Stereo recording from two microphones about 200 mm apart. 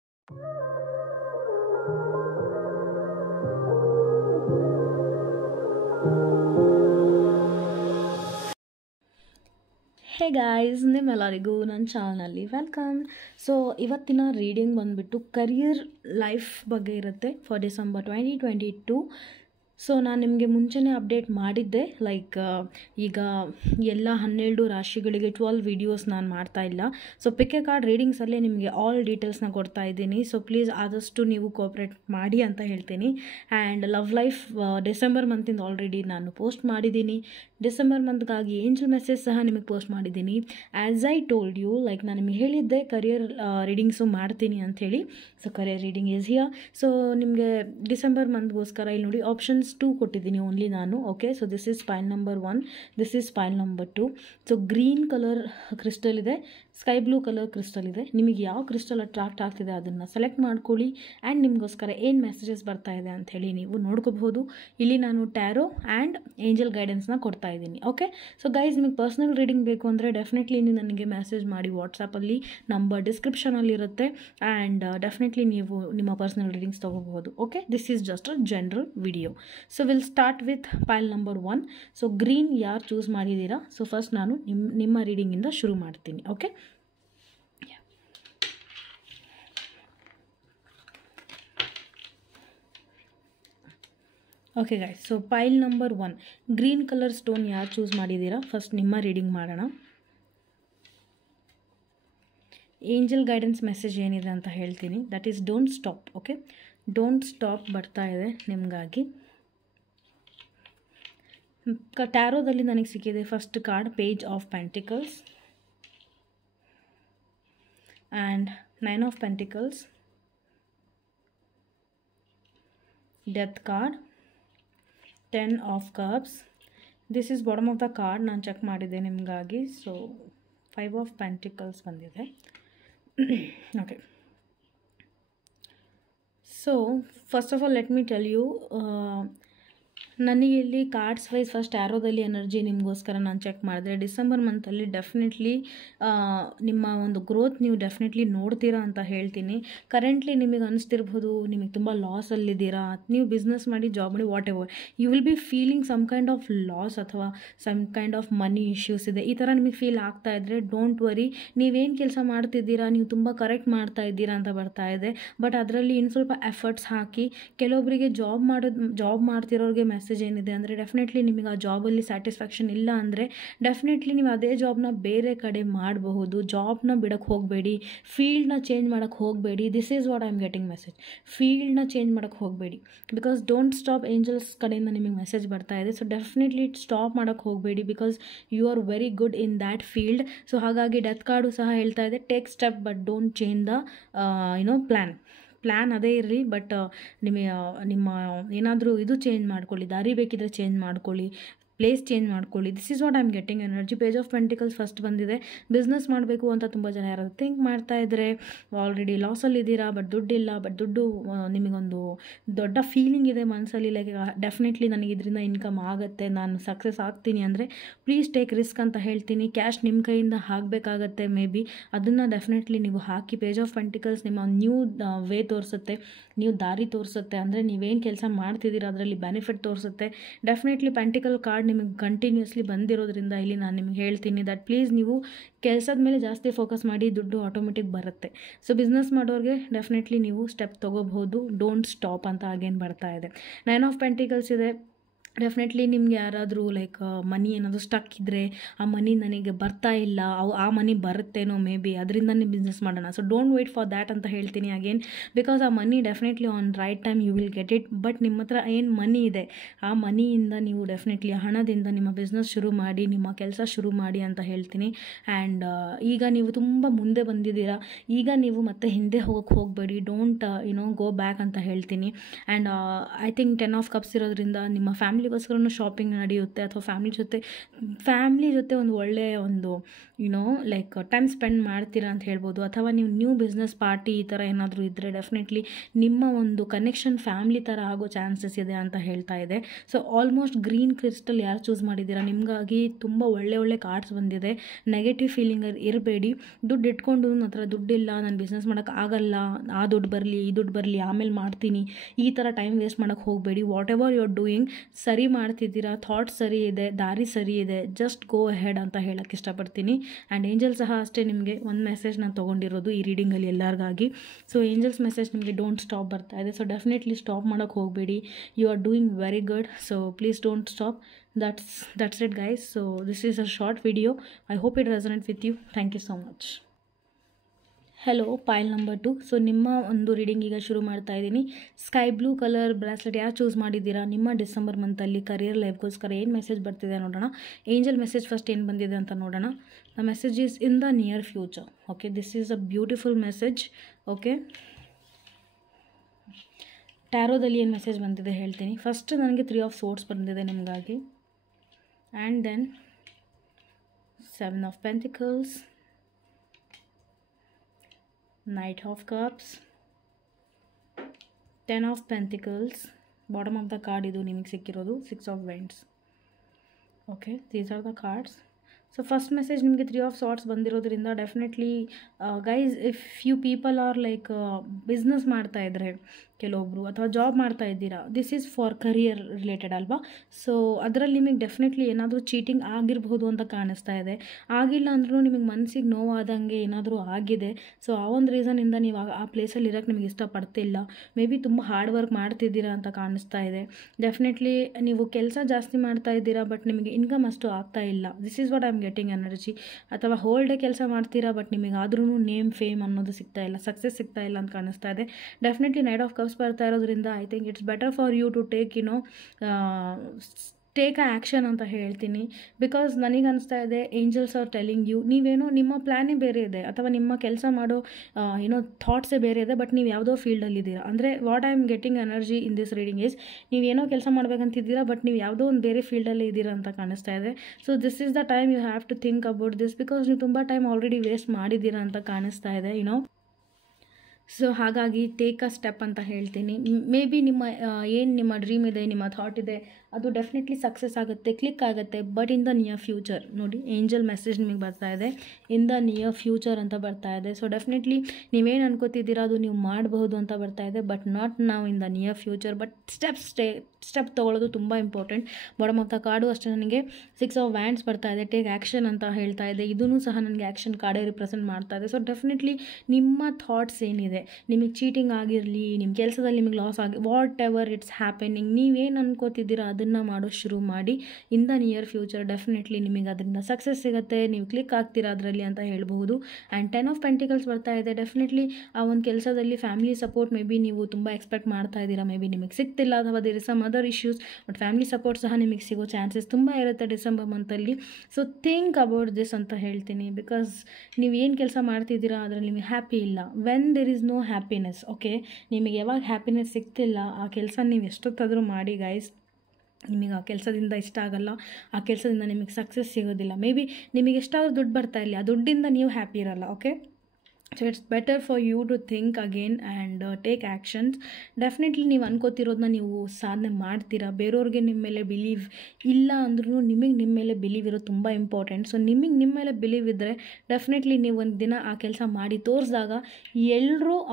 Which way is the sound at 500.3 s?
40° right (ahead or behind).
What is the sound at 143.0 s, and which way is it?
Speech, 35° right (ahead or behind).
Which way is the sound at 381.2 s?
45° right (ahead or behind).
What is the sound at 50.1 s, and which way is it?
Speech, 25° right (ahead or behind).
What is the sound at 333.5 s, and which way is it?
A woman's voice, 40° right (ahead or behind).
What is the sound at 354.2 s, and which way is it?
Speech, 45° right (ahead or behind).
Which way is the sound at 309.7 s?
40° right (ahead or behind).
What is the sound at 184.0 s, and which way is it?
A woman's voice, 25° right (ahead or behind).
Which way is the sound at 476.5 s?
45° right (ahead or behind).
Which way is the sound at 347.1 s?
30° right (ahead or behind).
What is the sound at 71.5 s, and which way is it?
Speech, 40° right (ahead or behind).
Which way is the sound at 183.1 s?
45° right (ahead or behind).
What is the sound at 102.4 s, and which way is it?
Speech, 40° right (ahead or behind).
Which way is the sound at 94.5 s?
35° right (ahead or behind).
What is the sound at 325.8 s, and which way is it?
A woman's voice, 25° right (ahead or behind).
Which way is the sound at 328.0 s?
25° right (ahead or behind).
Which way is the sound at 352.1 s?
50° right (ahead or behind).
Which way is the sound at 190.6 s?
45° right (ahead or behind).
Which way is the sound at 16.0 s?
40° right (ahead or behind).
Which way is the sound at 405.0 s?
45° right (ahead or behind).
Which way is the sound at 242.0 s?
30° right (ahead or behind).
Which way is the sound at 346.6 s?
45° right (ahead or behind).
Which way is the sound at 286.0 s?
40° right (ahead or behind).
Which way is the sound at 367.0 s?
45° right (ahead or behind).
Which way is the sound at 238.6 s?
45° right (ahead or behind).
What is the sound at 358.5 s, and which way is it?
Speech, 45° right (ahead or behind).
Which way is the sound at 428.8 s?
45° right (ahead or behind).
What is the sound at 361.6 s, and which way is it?
Speech, 45° right (ahead or behind).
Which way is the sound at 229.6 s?
45° right (ahead or behind).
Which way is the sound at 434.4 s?
45° right (ahead or behind).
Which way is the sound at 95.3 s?
40° right (ahead or behind).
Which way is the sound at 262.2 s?
45° right (ahead or behind).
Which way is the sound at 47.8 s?
40° right (ahead or behind).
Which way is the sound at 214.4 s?
40° right (ahead or behind).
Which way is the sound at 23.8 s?
40° right (ahead or behind).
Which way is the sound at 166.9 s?
50° right (ahead or behind).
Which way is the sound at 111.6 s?
30° right (ahead or behind).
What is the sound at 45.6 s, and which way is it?
Speech, 25° right (ahead or behind).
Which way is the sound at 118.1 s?
40° right (ahead or behind).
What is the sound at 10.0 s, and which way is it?
A woman's voice, 25° right (ahead or behind).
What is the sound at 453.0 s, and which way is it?
Speech, 35° right (ahead or behind).